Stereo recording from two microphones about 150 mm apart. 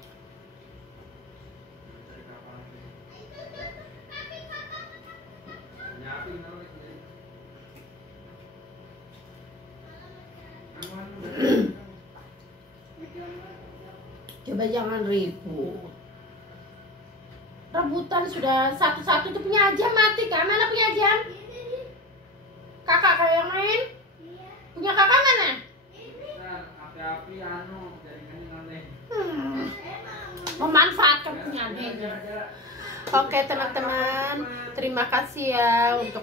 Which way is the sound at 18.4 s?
30° right (ahead or behind).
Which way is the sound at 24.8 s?
30° right (ahead or behind).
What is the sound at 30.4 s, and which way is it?
Speech, 25° right (ahead or behind).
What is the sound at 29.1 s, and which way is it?
Babbling, 25° right (ahead or behind).